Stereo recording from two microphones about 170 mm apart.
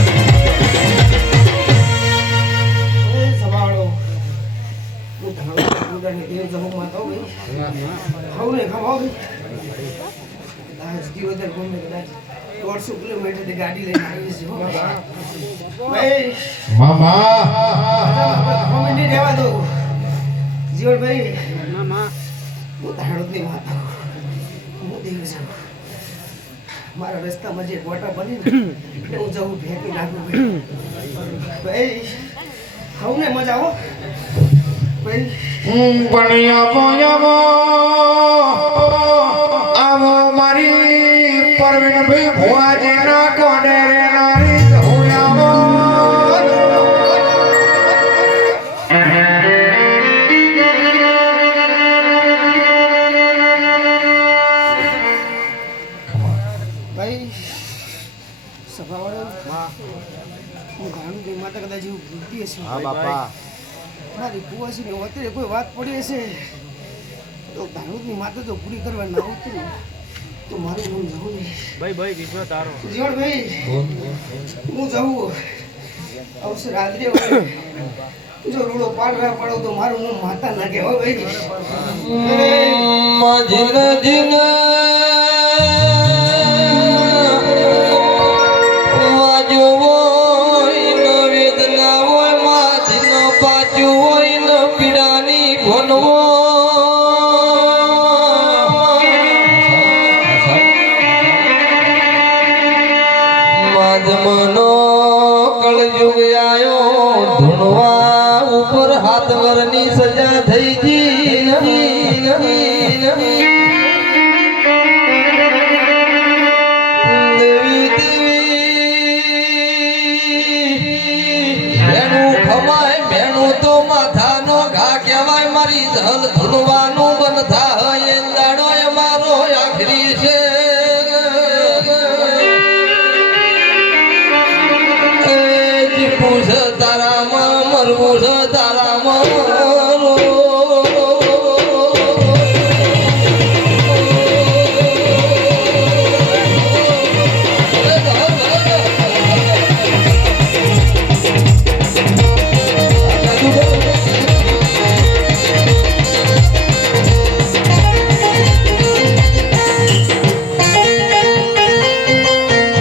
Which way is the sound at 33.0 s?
20° right (ahead or behind).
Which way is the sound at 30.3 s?
65° right (ahead or behind).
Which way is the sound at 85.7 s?
40° right (ahead or behind).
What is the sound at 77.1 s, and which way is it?
Speech, 90° right.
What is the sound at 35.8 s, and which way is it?
Music, 30° right (ahead or behind).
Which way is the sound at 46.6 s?
30° right (ahead or behind).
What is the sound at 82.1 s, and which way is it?
Mantra, 40° right (ahead or behind).